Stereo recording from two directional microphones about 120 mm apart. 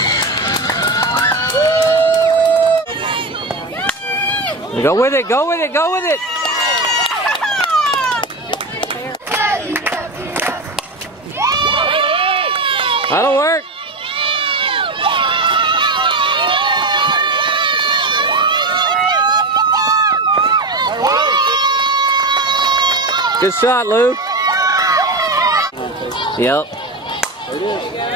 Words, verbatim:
Go with it, go with it, go with it! That'll work! Good shot, Lou. Yep.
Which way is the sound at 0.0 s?
35° left (ahead or behind).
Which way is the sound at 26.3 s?
20° left (ahead or behind).